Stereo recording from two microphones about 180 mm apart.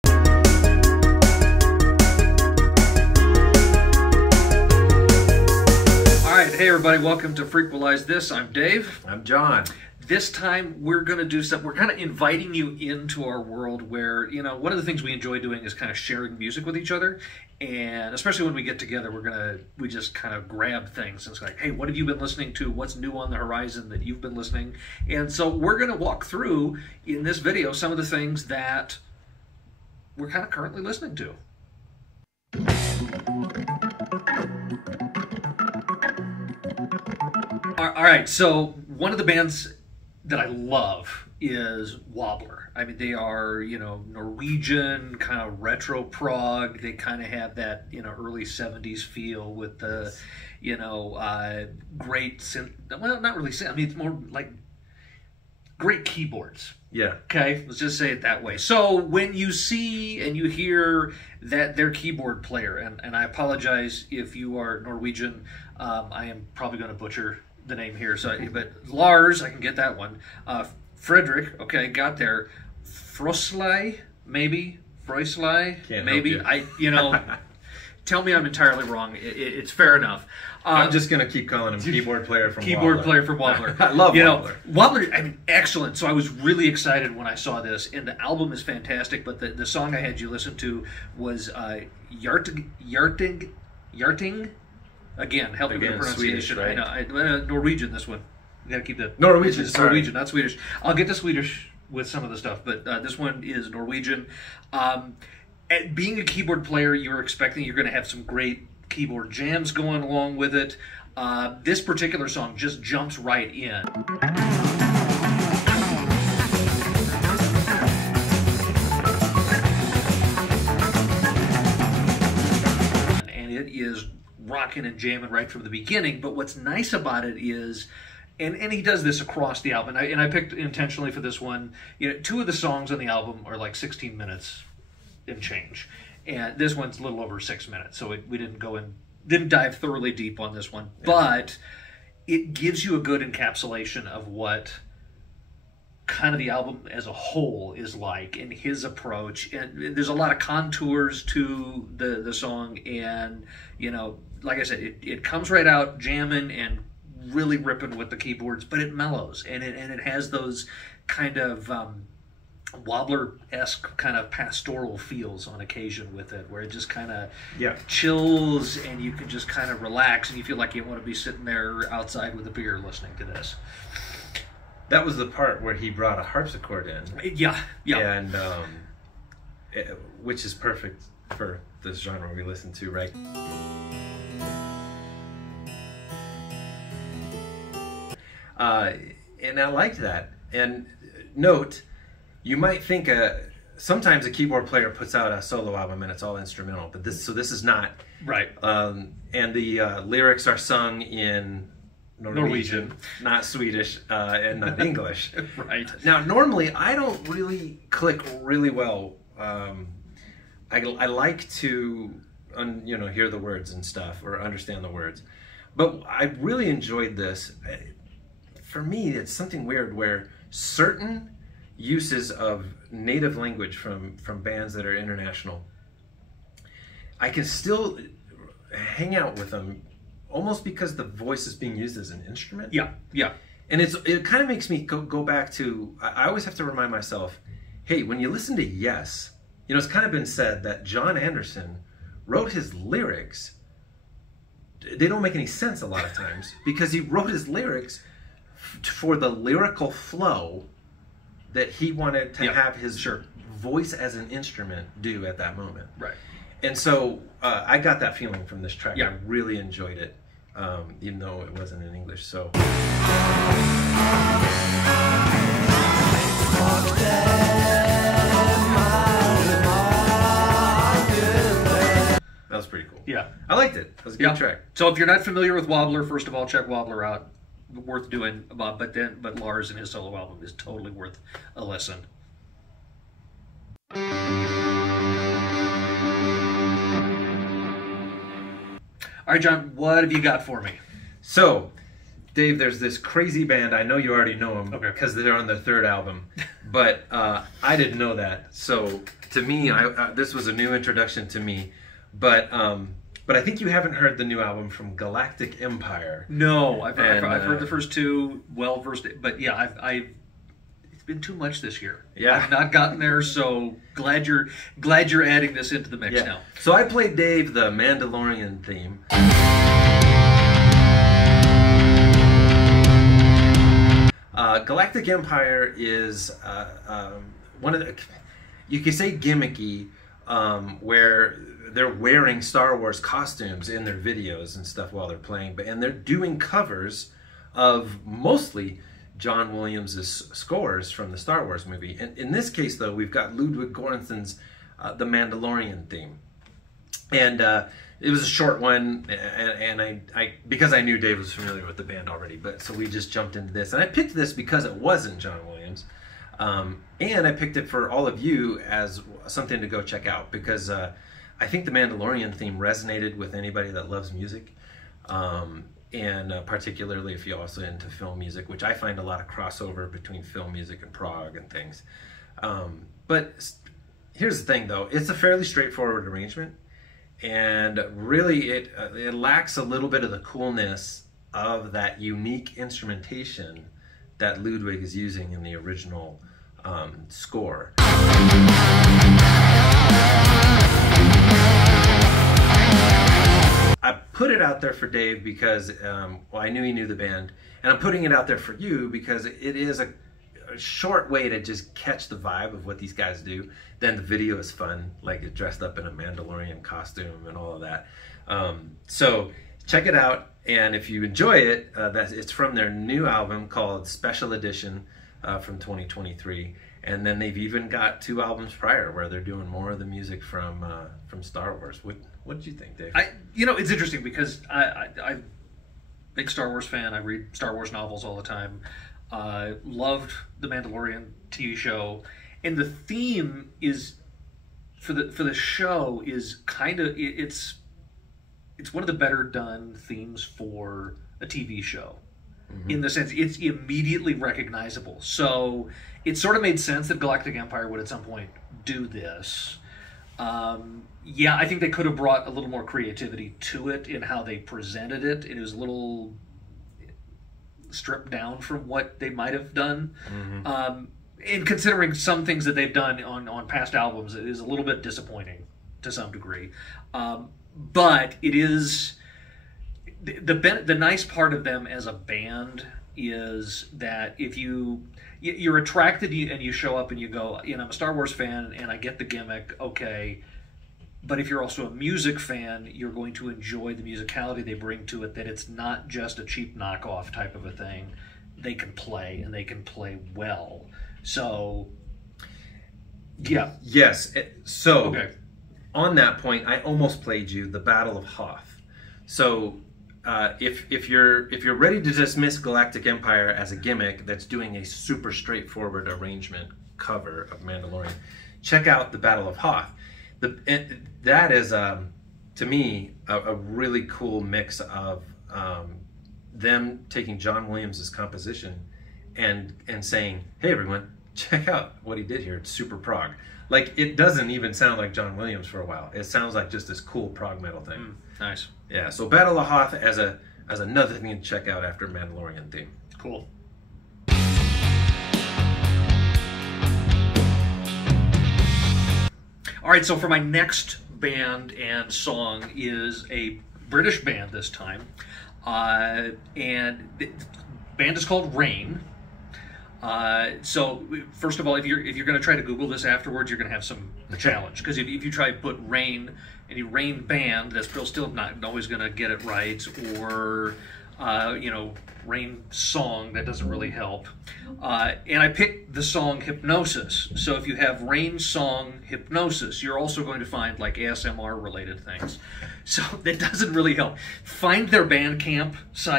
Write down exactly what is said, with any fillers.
Hey everybody, welcome to Frequelize This. I'm Dave. I'm John. This time we're going to do something, we're kind of inviting you into our world where, you know, one of the things we enjoy doing is kind of sharing music with each other. And especially when we get together, we're going to, we just kind of grab things. And it's like, hey, what have you been listening to? What's new on the horizon that you've been listening? And so we're going to walk through in this video some of the things that we're kind of currently listening to. All right, so one of the bands that I love is Wobbler. I mean, they are, you know, Norwegian, kind of retro prog. They kind of have that, you know, early seventies feel with the, you know, uh, great synth. Well, not really synth. I mean, it's more like great keyboards. Yeah. Okay, let's just say it that way. So when you see and you hear that their keyboard player, and, and I apologize if you are Norwegian, um, I am probably going to butcher the name here, so but Lars, I can get that one. Uh, Frederick, okay, got there. Frøslev, maybe Frøslev, maybe. You. I, you know, tell me I'm entirely wrong. It, it, it's fair enough. Uh, I'm just gonna keep calling him keyboard player from keyboard Wobbler. player from Wobbler. I love you Wobbler. Know, Wobbler, I mean, excellent. So I was really excited when I saw this, and the album is fantastic. But the the song I had you listen to was uh, Yarting Yarting Yarting. Again, help me with the pronunciation. Swedish, right? I know. I, uh, Norwegian, this one. You gotta keep that. Norwegian, sorry. Norwegian, not Swedish. I'll get to Swedish with some of the stuff, but uh, this one is Norwegian. Um, at being a keyboard player, you're expecting you're going to have some great keyboard jams going along with it. Uh, this particular song just jumps right in. And it is rocking and jamming right from the beginning, but what's nice about it is, and, and he does this across the album, and I, and I picked intentionally for this one, you know, two of the songs on the album are like sixteen minutes and change, and this one's a little over six minutes, so it, we didn't go in, didn't dive thoroughly deep on this one, yeah. But it gives you a good encapsulation of what kind of the album as a whole is like, and his approach, and there's a lot of contours to the the song, and you know, like I said, it, it comes right out jamming and really ripping with the keyboards, but it mellows, and it and it has those kind of um, Wobbler-esque kind of pastoral feels on occasion with it, where it just kind of yeah. chills, and you can just kind of relax, and you feel like you want to be sitting there outside with a beer listening to this. That was the part where he brought a harpsichord in. Yeah, yeah. And, um, it, which is perfect for this genre we listen to, right? Uh, and I liked that. And note, you might think a, sometimes a keyboard player puts out a solo album and it's all instrumental, but this, so this is not. Right. Um, and the uh, lyrics are sung in Norwegian, Norwegian, not Swedish, uh, and not English. Right. Now, normally, I don't really click really well. Um, I, I like to, un, you know, hear the words and stuff, or understand the words. But I really enjoyed this. For me, it's something weird where certain uses of native language from, from bands that are international, I can still hang out with them almost because the voice is being used as an instrument. Yeah, yeah. And it's it kind of makes me go, go back to, I always have to remind myself, hey, when you listen to Yes, you know, it's kind of been said that John Anderson wrote his lyrics, they don't make any sense a lot of times, because he wrote his lyrics for the lyrical flow that he wanted to yep. have his sure. voice as an instrument do at that moment. Right. And so uh, I got that feeling from this track. Yeah. I really enjoyed it. Um, even though it wasn't in English, so. That was pretty cool. Yeah. I liked it. It was a good yeah. track. So if you're not familiar with Wobbler, first of all, check Wobbler out. Worth doing, uh, but then, but Lars and his solo album is totally worth a listen. All right, John, what have you got for me? So, Dave, there's this crazy band. I know you already know them because okay. they're on their third album, but uh, I didn't know that. So, to me, I, uh, this was a new introduction to me. But um, but I think you haven't heard the new album from Galactic Empire. No, I've, and, I've, I've heard uh, the first two, well versed, but yeah, I've, I've it's been too much this year. Yeah, I've not gotten there. So glad you're glad you're adding this into the mix yeah. now. So I played Dave the Mandalorian theme. Uh, Galactic Empire is uh, um, one of the, you could say gimmicky, um, where they're wearing Star Wars costumes in their videos and stuff while they're playing, but and they're doing covers of mostly John Williams' scores from the Star Wars movie. And in this case, though, we've got Ludwig Göransson's uh, The Mandalorian theme. And uh, it was a short one, and, and I, I because I knew Dave was familiar with the band already, but so we just jumped into this. And I picked this because it wasn't John Williams. Um, and I picked it for all of you as something to go check out, because uh, I think the Mandalorian theme resonated with anybody that loves music, um, and uh, particularly if you're also into film music, which I find a lot of crossover between film music and prog and things. Um, but here's the thing, though. It's a fairly straightforward arrangement, and really it, uh, it lacks a little bit of the coolness of that unique instrumentation that Ludwig is using in the original um, score. I put it out there for Dave because, um, well, I knew he knew the band, and I'm putting it out there for you because it is a, a short way to just catch the vibe of what these guys do. Then the video is fun, like it dressed up in a Mandalorian costume and all of that. Um, so check it out, and if you enjoy it, uh, that's, it's from their new album called Special Edition uh, from twenty twenty-three. And then they've even got two albums prior where they're doing more of the music from uh, from Star Wars. What what did you think, Dave? I you know it's interesting because I, I I'm a big Star Wars fan. I read Star Wars novels all the time. Uh, loved the Mandalorian T V show, and the theme is for the for the show is kind of it, it's it's one of the better done themes for a T V show. Mm-hmm. In the sense it's immediately recognizable. So it sort of made sense that Galactic Empire would at some point do this. Um, yeah, I think they could have brought a little more creativity to it in how they presented it. It was a little stripped down from what they might have done. Mm-hmm. Um, and considering some things that they've done on, on past albums, it is a little bit disappointing to some degree. Um, but it is... The, the the nice part of them as a band is that if you you're attracted and you show up and you go, you know, I'm a Star Wars fan and I get the gimmick, okay. But if you're also a music fan, you're going to enjoy the musicality they bring to it. That it's not just a cheap knockoff type of a thing. They can play and they can play well. So, yeah, yes. So okay. On that point, I almost played you the Battle of Hoth. So. Uh, if if you're if you're ready to dismiss Galactic Empire as a gimmick that's doing a super straightforward arrangement cover of Mandalorian, check out the Battle of Hoth. The and that is um, to me a, a really cool mix of um, them taking John Williams' composition and and saying, hey everyone, check out what he did here. It's super prog. Like it doesn't even sound like John Williams for a while. It sounds like just this cool prog metal thing. Mm, nice. Yeah, so Battle of Hoth as a as another thing to check out after Mandalorian theme. Cool. All right, so for my next band and song is a British band this time, uh, and the band is called Rain. Uh, so first of all, if you're if you're going to try to Google this afterwards, you're going to have some a challenge because if, if you try to put Rain, any Rain band, that's still not always going to get it right, or uh, you know, Rain song, that doesn't really help. Uh, and I picked the song Hypnosis. So if you have Rain song Hypnosis, you're also going to find like A S M R related things. So that doesn't really help. Find their Bandcamp site.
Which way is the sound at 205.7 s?
5° right (ahead or behind).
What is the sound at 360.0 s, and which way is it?
Speech, 20° left (ahead or behind).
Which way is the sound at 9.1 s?
20° left (ahead or behind).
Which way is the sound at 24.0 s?
Centre (ahead or behind).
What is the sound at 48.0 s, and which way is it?
Speech, centre (ahead or behind).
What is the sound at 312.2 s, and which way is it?
Speech, 20° left (ahead or behind).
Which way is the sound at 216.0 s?
20° left (ahead or behind).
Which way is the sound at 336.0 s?
20° left (ahead or behind).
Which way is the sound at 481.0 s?
Centre (ahead or behind).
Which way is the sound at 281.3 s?
Centre (ahead or behind).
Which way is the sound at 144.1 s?
Centre (ahead or behind).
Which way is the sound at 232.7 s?
Centre (ahead or behind).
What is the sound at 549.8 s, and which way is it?
Speech, centre (ahead or behind).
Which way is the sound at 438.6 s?
Centre (ahead or behind).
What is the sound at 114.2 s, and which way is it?
Music, centre (ahead or behind).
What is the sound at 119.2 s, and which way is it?
Music, centre (ahead or behind).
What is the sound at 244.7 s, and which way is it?
Speech, 20° left (ahead or behind).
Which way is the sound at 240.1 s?
20° left (ahead or behind).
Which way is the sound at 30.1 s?
Centre (ahead or behind).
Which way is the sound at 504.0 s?
20° left (ahead or behind).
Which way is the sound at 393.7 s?
20° left (ahead or behind).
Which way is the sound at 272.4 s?
20° left (ahead or behind).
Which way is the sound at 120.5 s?
Centre (ahead or behind).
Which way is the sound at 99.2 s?
20° left (ahead or behind).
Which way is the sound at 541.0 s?
10° right (ahead or behind).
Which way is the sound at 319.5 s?
Centre (ahead or behind).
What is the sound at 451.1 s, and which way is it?
Speech, centre (ahead or behind).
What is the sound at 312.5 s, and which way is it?
A man's voice, centre (ahead or behind).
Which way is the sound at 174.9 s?
20° left (ahead or behind).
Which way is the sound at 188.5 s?
20° left (ahead or behind).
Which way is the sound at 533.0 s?
Centre (ahead or behind).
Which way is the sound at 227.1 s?
20° left (ahead or behind).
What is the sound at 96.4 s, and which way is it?
A man's voice, centre (ahead or behind).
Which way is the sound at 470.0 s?
Centre (ahead or behind).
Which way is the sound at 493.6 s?
20° left (ahead or behind).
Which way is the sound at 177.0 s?
Centre (ahead or behind).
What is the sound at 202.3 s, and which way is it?
Speech, centre (ahead or behind).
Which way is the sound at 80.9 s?
20° left (ahead or behind).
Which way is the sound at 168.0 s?
Centre (ahead or behind).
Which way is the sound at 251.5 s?
20° left (ahead or behind).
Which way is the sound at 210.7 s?
20° left (ahead or behind).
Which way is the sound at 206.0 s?
20° left (ahead or behind).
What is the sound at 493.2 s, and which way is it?
Speech, centre (ahead or behind).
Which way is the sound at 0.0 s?
Centre (ahead or behind).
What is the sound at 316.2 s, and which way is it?
Speech, 20° left (ahead or behind).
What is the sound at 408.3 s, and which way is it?
Speech, 20° left (ahead or behind).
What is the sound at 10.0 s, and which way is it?
Speech, centre (ahead or behind).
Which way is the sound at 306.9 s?
25° left (ahead or behind).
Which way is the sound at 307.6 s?
Centre (ahead or behind).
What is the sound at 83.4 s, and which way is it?
Speech, 20° left (ahead or behind).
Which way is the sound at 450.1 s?
Centre (ahead or behind).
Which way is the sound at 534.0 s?
Centre (ahead or behind).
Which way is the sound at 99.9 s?
Centre (ahead or behind).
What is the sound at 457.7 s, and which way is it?
Speech, centre (ahead or behind).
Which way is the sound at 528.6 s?
20° left (ahead or behind).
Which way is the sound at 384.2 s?
20° left (ahead or behind).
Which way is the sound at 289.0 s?
Centre (ahead or behind).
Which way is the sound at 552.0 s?
Centre (ahead or behind).